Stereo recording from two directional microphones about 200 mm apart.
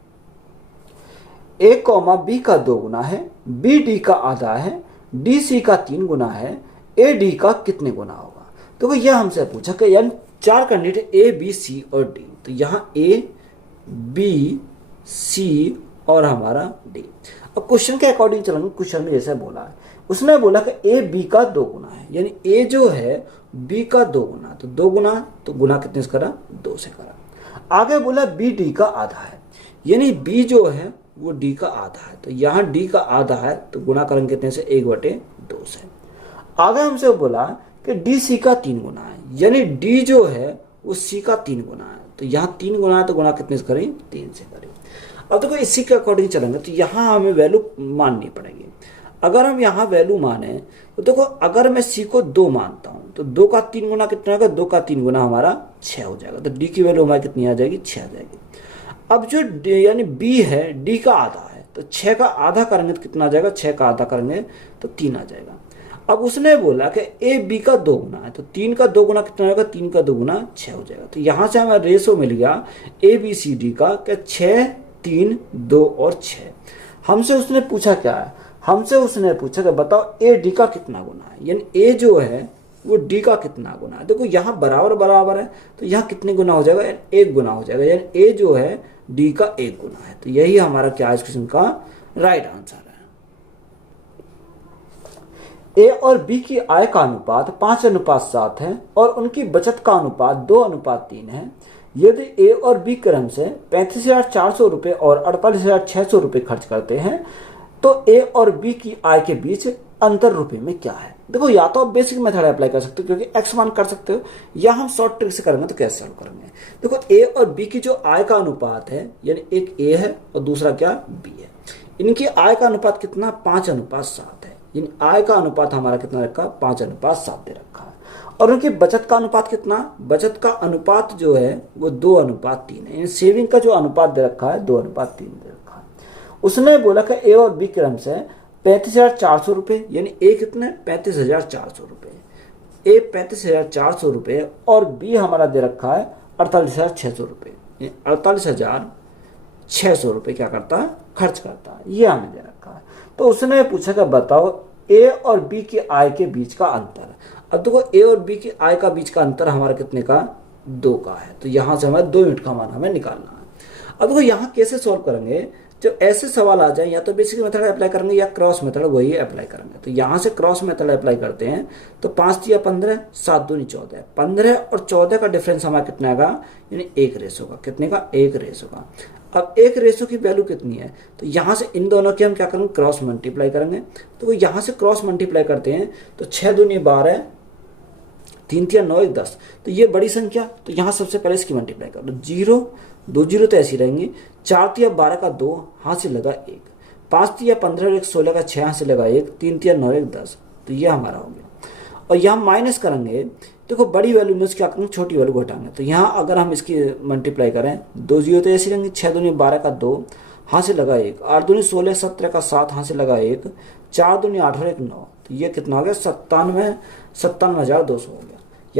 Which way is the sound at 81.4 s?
50° right (ahead or behind).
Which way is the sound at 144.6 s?
25° right (ahead or behind).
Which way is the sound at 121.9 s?
55° right (ahead or behind).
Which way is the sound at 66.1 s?
45° right (ahead or behind).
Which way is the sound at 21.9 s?
45° right (ahead or behind).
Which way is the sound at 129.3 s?
40° right (ahead or behind).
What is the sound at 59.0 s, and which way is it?
Speech, 45° right (ahead or behind).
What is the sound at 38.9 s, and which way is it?
Speech, 50° right (ahead or behind).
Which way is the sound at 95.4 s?
25° right (ahead or behind).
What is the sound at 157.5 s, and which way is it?
Speech, 55° right (ahead or behind).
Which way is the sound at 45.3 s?
55° right (ahead or behind).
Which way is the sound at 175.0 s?
50° right (ahead or behind).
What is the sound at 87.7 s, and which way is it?
Speech, 50° right (ahead or behind).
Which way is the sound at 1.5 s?
20° right (ahead or behind).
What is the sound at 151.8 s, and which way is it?
Speech, 25° right (ahead or behind).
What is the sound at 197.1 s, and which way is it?
Speech, 45° right (ahead or behind).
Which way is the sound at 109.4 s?
25° right (ahead or behind).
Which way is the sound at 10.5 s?
40° right (ahead or behind).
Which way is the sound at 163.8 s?
50° right (ahead or behind).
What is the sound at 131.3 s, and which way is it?
Speech, 55° right (ahead or behind).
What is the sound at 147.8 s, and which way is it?
Speech, 50° right (ahead or behind).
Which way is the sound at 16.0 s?
50° right (ahead or behind).